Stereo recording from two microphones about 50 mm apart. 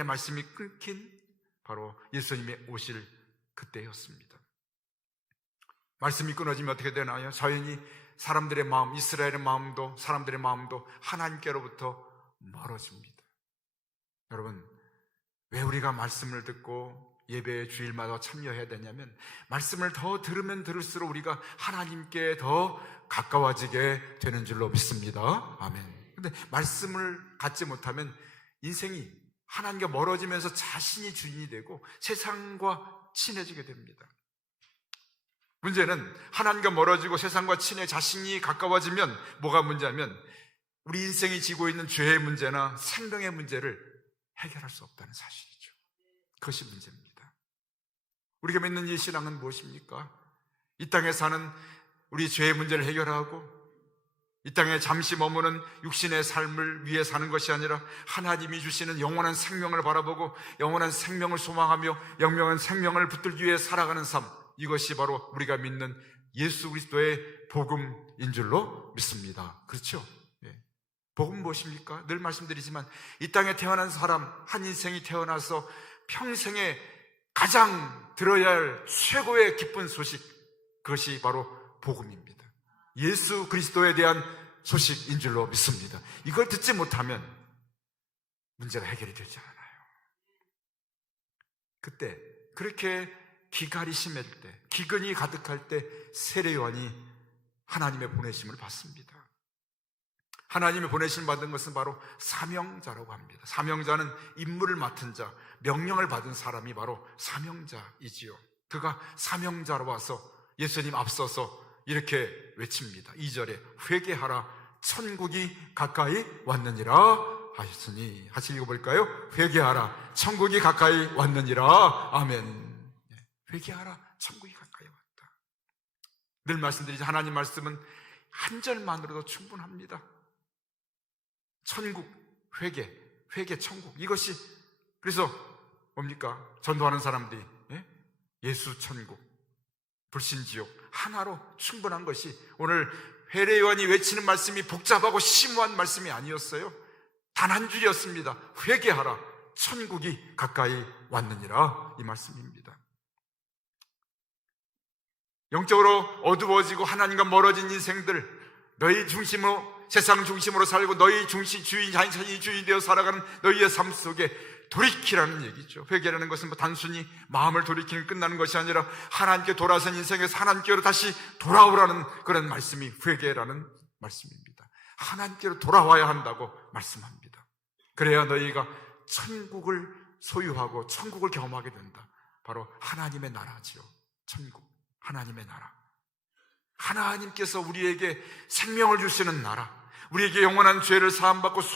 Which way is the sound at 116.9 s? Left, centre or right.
Left.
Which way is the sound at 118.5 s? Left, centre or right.
Left.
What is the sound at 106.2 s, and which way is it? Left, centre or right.
Speech, left.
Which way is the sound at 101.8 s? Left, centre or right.
Left.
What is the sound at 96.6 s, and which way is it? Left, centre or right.
A man's voice, left.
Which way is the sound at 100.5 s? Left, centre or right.
Left.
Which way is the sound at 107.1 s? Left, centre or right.
Centre.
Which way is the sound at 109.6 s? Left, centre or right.
Left.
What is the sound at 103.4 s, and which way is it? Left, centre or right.
A man's voice, centre.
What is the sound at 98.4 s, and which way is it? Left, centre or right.
A man's voice, centre.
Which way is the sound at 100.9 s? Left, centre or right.
Centre.